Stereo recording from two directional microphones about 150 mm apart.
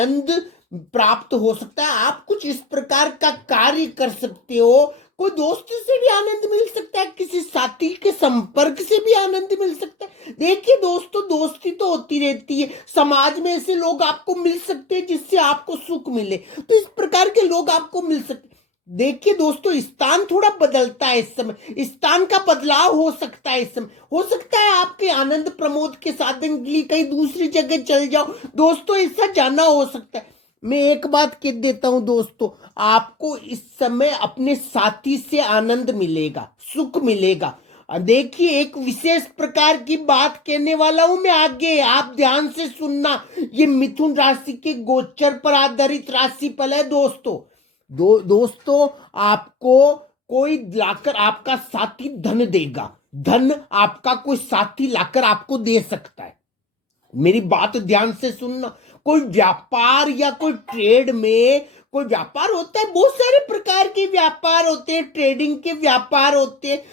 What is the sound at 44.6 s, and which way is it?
Speech, 50° left (ahead or behind).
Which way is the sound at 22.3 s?
45° left (ahead or behind).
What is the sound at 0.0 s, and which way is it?
Speech, 50° left (ahead or behind).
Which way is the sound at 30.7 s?
30° left (ahead or behind).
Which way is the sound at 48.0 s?
30° left (ahead or behind).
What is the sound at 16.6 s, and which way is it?
Speech, 35° left (ahead or behind).